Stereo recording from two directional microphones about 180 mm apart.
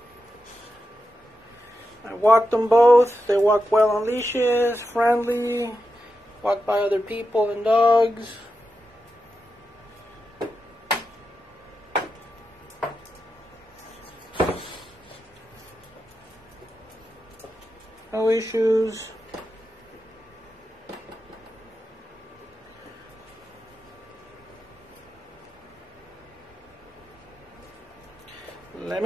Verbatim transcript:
I walked them both. They walk well on leashes, friendly, walk by other people and dogs. No issues. Let me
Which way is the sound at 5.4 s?
15° right (ahead or behind).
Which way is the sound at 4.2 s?
15° left (ahead or behind).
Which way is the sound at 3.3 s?
15° right (ahead or behind).